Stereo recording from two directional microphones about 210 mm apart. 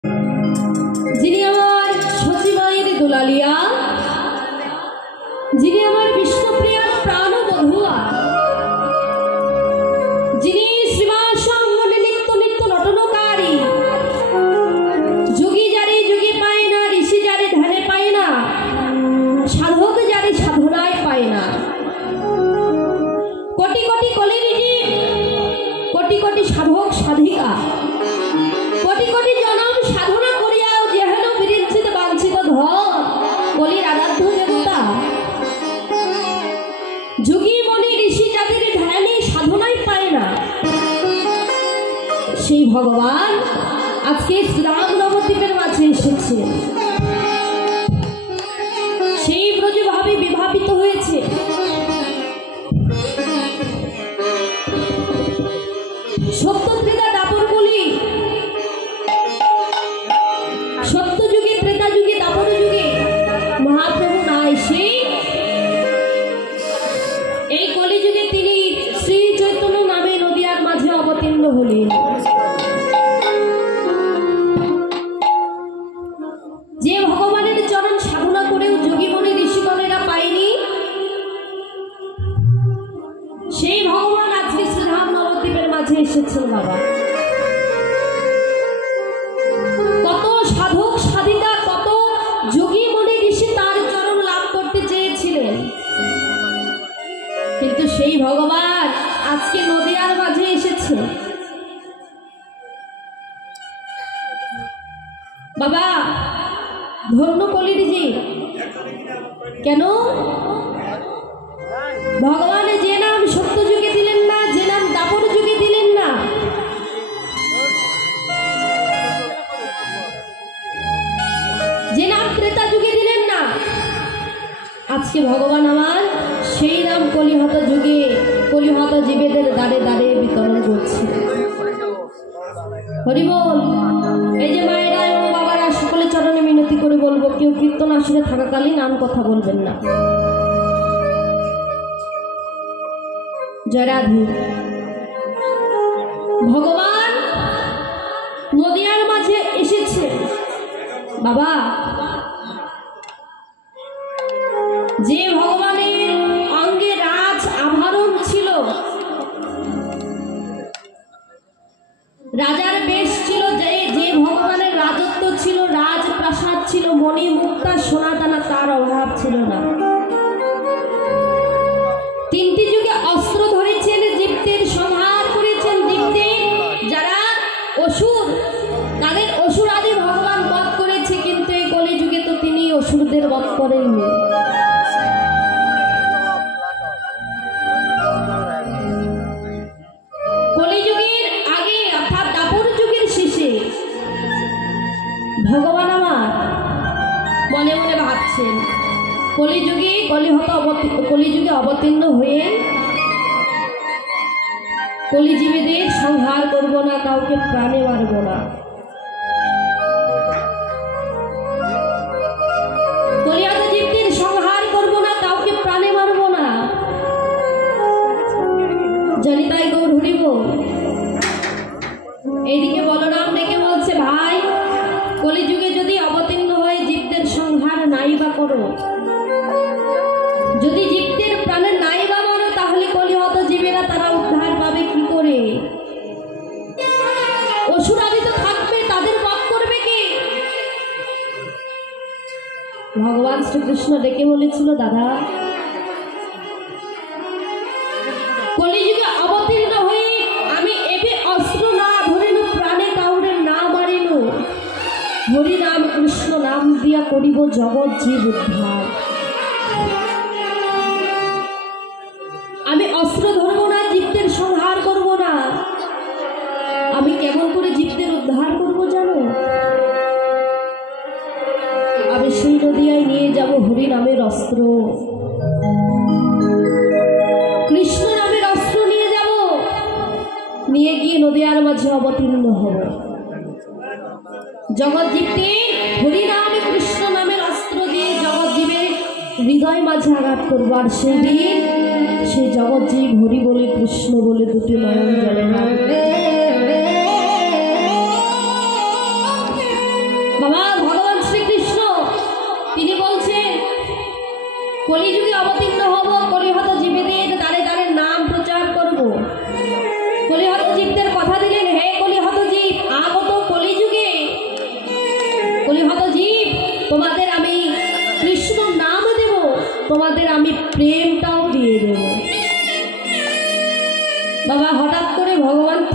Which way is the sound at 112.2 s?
50° left (ahead or behind).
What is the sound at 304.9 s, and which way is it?
Speech, 50° left (ahead or behind).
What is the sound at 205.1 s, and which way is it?
A woman's voice, 50° left (ahead or behind).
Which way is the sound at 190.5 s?
50° left (ahead or behind).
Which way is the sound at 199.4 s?
50° left (ahead or behind).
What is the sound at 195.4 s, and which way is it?
Music, 50° left (ahead or behind).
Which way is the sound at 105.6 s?
50° left (ahead or behind).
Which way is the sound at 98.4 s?
50° left (ahead or behind).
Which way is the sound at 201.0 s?
50° left (ahead or behind).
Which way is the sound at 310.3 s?
50° left (ahead or behind).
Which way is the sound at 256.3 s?
50° left (ahead or behind).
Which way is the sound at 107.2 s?
50° left (ahead or behind).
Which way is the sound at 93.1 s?
50° left (ahead or behind).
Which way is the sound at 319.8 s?
50° left (ahead or behind).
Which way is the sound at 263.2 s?
50° left (ahead or behind).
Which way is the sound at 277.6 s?
50° left (ahead or behind).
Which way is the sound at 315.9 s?
50° left (ahead or behind).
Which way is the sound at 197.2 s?
50° left (ahead or behind).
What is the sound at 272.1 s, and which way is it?
Music, 50° left (ahead or behind).